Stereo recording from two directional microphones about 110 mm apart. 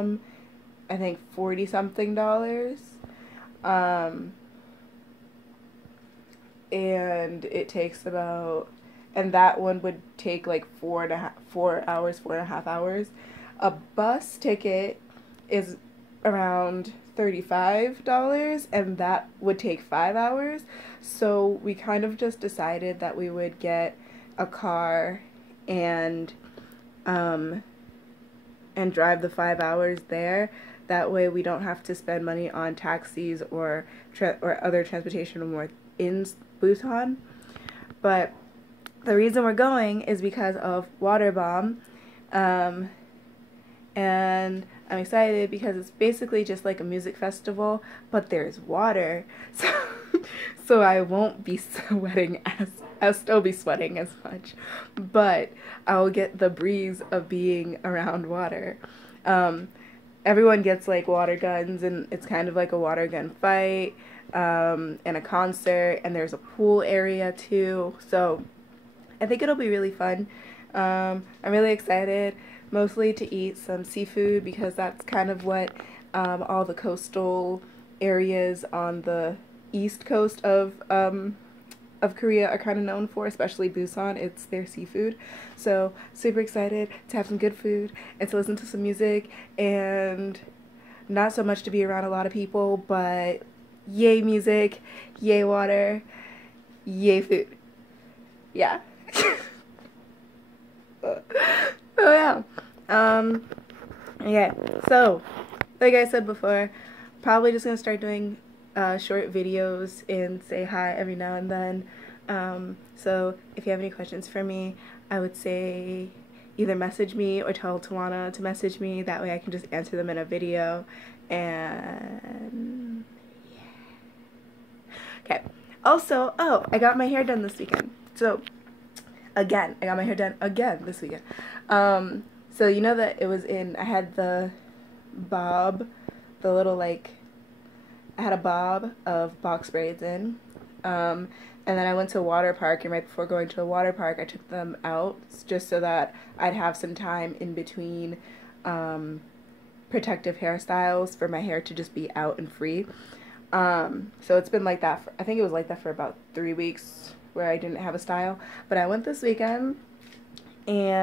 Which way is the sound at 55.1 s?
5° left (ahead or behind).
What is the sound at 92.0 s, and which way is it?
Speech, 20° left (ahead or behind).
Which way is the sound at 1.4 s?
35° left (ahead or behind).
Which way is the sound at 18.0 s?
40° left (ahead or behind).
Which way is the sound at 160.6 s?
35° left (ahead or behind).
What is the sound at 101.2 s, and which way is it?
Whimper, 20° left (ahead or behind).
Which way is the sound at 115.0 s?
25° left (ahead or behind).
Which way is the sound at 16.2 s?
25° left (ahead or behind).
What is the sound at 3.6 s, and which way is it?
Speech, 25° left (ahead or behind).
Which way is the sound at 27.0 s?
30° left (ahead or behind).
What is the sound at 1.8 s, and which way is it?
Speech, 15° left (ahead or behind).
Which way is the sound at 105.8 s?
15° left (ahead or behind).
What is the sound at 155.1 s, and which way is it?
Speech, 10° left (ahead or behind).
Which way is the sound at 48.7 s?
25° left (ahead or behind).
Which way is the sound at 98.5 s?
10° left (ahead or behind).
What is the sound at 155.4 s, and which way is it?
Speech, 25° left (ahead or behind).